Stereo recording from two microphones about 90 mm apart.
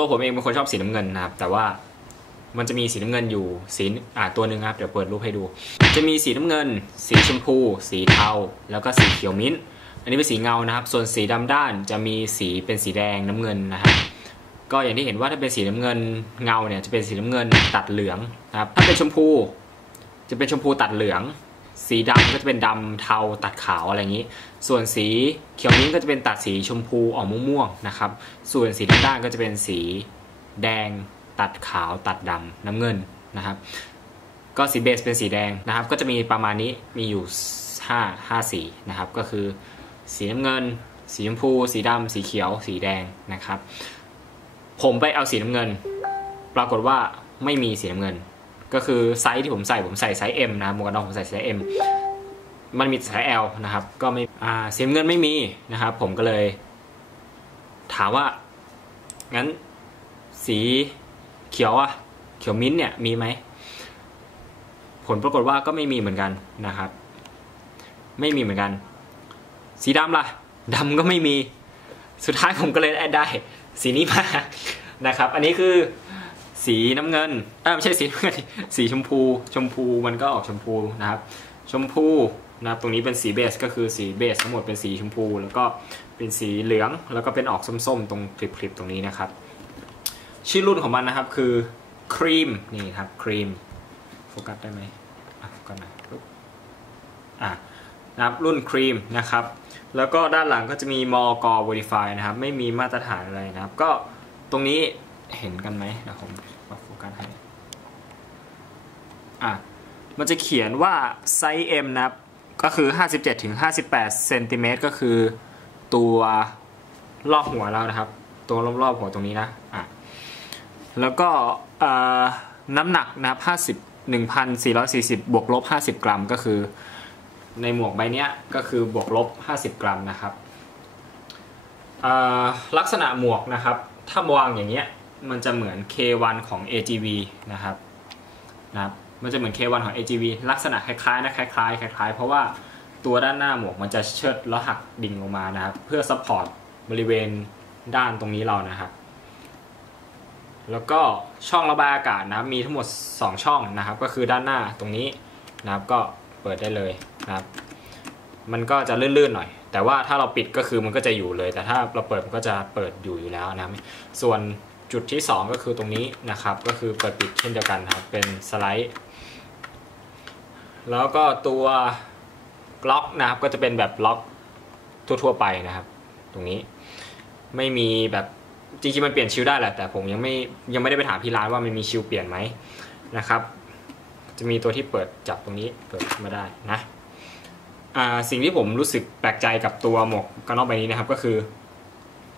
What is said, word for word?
ตัวผมเองเป็นคนชอบสีน้ำเงินนะครับแต่ว่ามันจะมีสีน้ำเงินอยู่สีอ่าตัวหนึ่งครับเดี๋ยวเปิดรูปให้ดูจะมีสีน้ำเงินสีชมพูสีเทาแล้วก็สีเขียวมิ้นท์อันนี้เป็นสีเงานะครับส่วนสีดำด้านจะมีสีเป็นสีแดงน้ำเงินนะครับก็อย่างที่เห็นว่าถ้าเป็นสีน้ำเงินเงาเนี่ยจะเป็นสีน้ำเงินตัดเหลืองนะครับถ้าเป็นชมพูจะเป็นชมพูตัดเหลืองสีดำก็จะเป็นดำเทาตัดขาวอะไรอย่างนี้ส่วนสีเขียวมิ้นท์ก็จะเป็นตัดสีชมพูออกม่วงๆนะครับส่วนสีดำด้านก็จะเป็นสีแดงตัดขาวตัดดำน้ำเงินนะครับก็สีเบสเป็นสีแดงนะครับก็จะมีประมาณนี้มีอยู่ห้า ห้าสีนะครับก็คือสีน้ำเงินสีชมพูสีดำสีเขียวสีแดงนะครับผมไปเอาสีน้ำเงินปรากฏว่าไม่มีสีน้ำเงินก็คือไซส์ที่ผมใส่ผมใส่ไซส์ M นะครับหมวกกันน็อกผมใส่ไซส์ M มันมีไซส์ L นะครับก็ไม่อ่าสีน้ำเงินไม่มีนะครับผมก็เลยถามว่างั้นสีเขียวอะเขียวมิ้นท์เนี่ยมีไหมผลปรากฏว่าก็ไม่มีเหมือนกันนะครับไม่มีเหมือนกันสีดำล่ะดำก็ไม่มีสุดท้ายผมก็เลยได้สีนี้มานะครับอันนี้คือสีน้ำเงินเออไม่ใช่สีน้ำเงินสีชมพูชมพูมันก็ออกชมพูนะครับชมพูนะครับตรงนี้เป็นสีเบสก็คือสีเบสทั้งหมดเป็นสีชมพูแล้วก็เป็นสีเหลืองแล้วก็เป็นออกส้มๆตรงคลิปๆตรงนี้นะครับชื่อรุ่นของมันนะครับคือครีมนี่ครับครีมโฟกัสได้ไหมอ่ะโฟกัสหน่อยอ่ะนะครับรุ่นครีมนะครับแล้วก็ด้านหลังก็จะมีมอกอ Verify นะครับไม่มีมาตรฐานอะไรนะครับก็ตรงนี้เห็นกันไหมเดี๋ยวผมโฟกัสให้อ่ะมันจะเขียนว่าไซส์ M นะครับก็คือห้าสิบเจ็ดถึงห้าสิบแปดเซนติเมตรก็คือตัวรอบหัวเรานะครับตัวรอบๆหัวตรงนี้นะอ่ะแล้วก็น้ำหนักนะครับห้าสิบ หนึ่งพันสี่ร้อยสี่สิบบวกลบห้าสิบกรัมก็คือในหมวกใบนี้ก็คือบวกลบห้าสิบกรัมนะครับลักษณะหมวกนะครับถ้าวางอย่างเงี้ยมันจะเหมือน เค วัน ของ เอ จี วี นะครับนะครับมันจะเหมือน เค วัน ของ เอ จี วี ลักษณะคล้ายๆนะคล้ายๆคล้ายๆเพราะว่าตัวด้านหน้าหมวกมันจะเชิดแล้วหักดิ่งลงมานะครับเพื่อซัพพอร์ตบริเวณด้านตรงนี้เรานะครับแล้วก็ช่องระบายอากาศนะครับมีทั้งหมดสองช่องนะครับก็คือด้านหน้าตรงนี้นะครับก็เปิดได้เลยนะครับมันก็จะลื่นๆหน่อยแต่ว่าถ้าเราปิดก็คือมันก็จะอยู่เลยแต่ถ้าเราเปิดมันก็จะเปิดอยู่อยู่แล้วนะครับส่วนจุดที่สองก็คือตรงนี้นะครับก็คือเปิดปิดเช่นเดียวกันครับเป็นสไลด์แล้วก็ตัวล็อกนะครับก็จะเป็นแบบล็อกทั่วๆไปนะครับตรงนี้ไม่มีแบบจริงๆมันเปลี่ยนชิลได้แหละแต่ผมยังไม่ยังไม่ได้ไปถามพี่ร้านว่ามันมีชิลเปลี่ยนไหมนะครับจะมีตัวที่เปิดจับตรงนี้เปิดมาได้นะอ่าสิ่งที่ผมรู้สึกแปลกใจกับตัวหมวกกันน็อกใบนี้นะครับก็คือ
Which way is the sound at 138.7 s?
20° left (ahead or behind).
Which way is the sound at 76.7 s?
15° left (ahead or behind).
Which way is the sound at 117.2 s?
15° left (ahead or behind).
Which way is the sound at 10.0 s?
10° left (ahead or behind).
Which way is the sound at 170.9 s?
Centre (ahead or behind).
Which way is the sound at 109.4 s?
25° left (ahead or behind).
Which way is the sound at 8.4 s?
15° left (ahead or behind).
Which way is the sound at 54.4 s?
15° left (ahead or behind).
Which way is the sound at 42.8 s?
10° left (ahead or behind).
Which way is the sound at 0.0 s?
10° left (ahead or behind).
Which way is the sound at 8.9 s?
Centre (ahead or behind).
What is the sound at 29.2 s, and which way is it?
Speech, 15° left (ahead or behind).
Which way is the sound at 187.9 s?
Centre (ahead or behind).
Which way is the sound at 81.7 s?
15° left (ahead or behind).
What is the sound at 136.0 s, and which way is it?
Speech, 15° left (ahead or behind).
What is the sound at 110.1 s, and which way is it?
Speech, 20° left (ahead or behind).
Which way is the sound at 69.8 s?
10° left (ahead or behind).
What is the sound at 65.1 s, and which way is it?
Speech, 10° left (ahead or behind).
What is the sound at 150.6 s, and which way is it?
Speech, 5° left (ahead or behind).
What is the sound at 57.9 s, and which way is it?
Speech, 5° left (ahead or behind).